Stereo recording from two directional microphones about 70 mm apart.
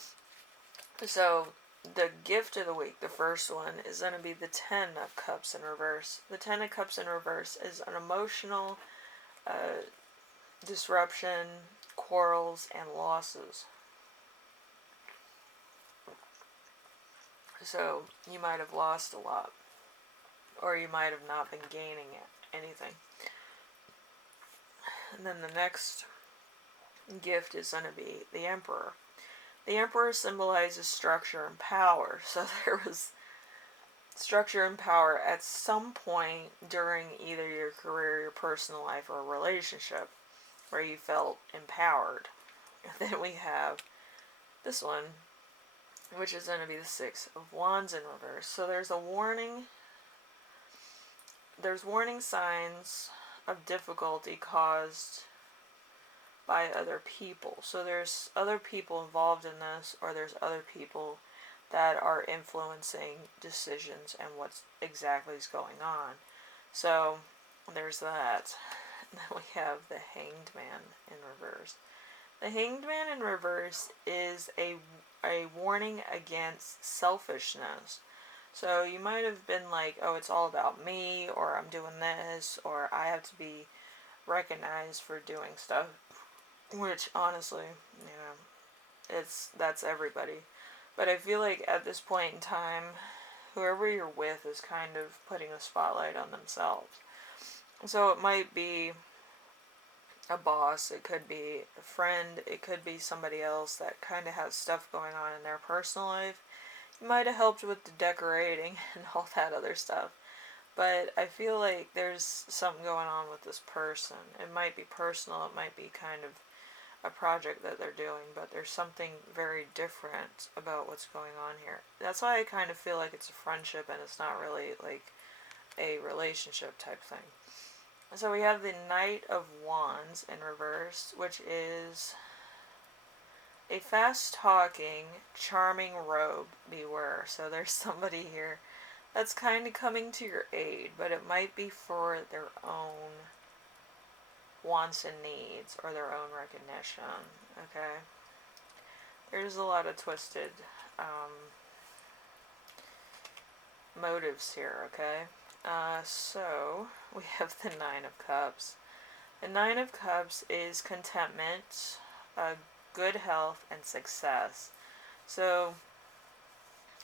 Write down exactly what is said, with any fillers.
So, the gift of the week, the first one, is going to be the Ten of Cups in reverse. The Ten of Cups in reverse is an emotional uh, disruption, quarrels, and losses. So, you might have lost a lot. Or you might have not been gaining anything. And then the next gift is going to be the Emperor. The Emperor symbolizes structure and power. So there was structure and power at some point during either your career, your personal life, or a relationship where you felt empowered. And then we have this one, which is going to be the Six of Wands in reverse. So there's a warning. There's warning signs of difficulty caused by other people. So there's other people involved in this, or there's other people that are influencing decisions and what exactly is going on. So there's that. And then we have the Hanged Man in reverse. The Hanged Man in reverse is a, a warning against selfishness. So you might have been like, oh, it's all about me, or I'm doing this, or I have to be recognized for doing stuff. Which, honestly, you know, it's, that's everybody. But I feel like at this point in time, whoever you're with is kind of putting a spotlight on themselves. So it might be a boss, it could be a friend, it could be somebody else that kind of has stuff going on in their personal life. You might have helped with the decorating and all that other stuff. But I feel like there's something going on with this person. It might be personal, it might be kind of a project that they're doing, but there's something very different about what's going on here. That's why I kind of feel like it's a friendship and it's not really like a relationship type thing. So we have the Knight of Wands in reverse, which is a fast-talking, charming rogue, beware. So there's somebody here that's kind of coming to your aid, but it might be for their own wants and needs, or their own recognition, okay? There's a lot of twisted um, motives here, okay? Uh, so, we have the Nine of Cups. The Nine of Cups is contentment, uh, good health, and success. So,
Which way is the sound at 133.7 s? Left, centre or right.
Right.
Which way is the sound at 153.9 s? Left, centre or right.
Right.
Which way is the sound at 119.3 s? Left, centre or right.
Right.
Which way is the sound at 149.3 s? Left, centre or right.
Right.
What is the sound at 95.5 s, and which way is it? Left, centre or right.
Speech, right.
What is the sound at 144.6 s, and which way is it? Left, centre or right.
Speech, right.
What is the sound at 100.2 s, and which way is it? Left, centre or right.
Speech, right.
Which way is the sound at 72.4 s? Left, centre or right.
Right.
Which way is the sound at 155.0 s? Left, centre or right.
Right.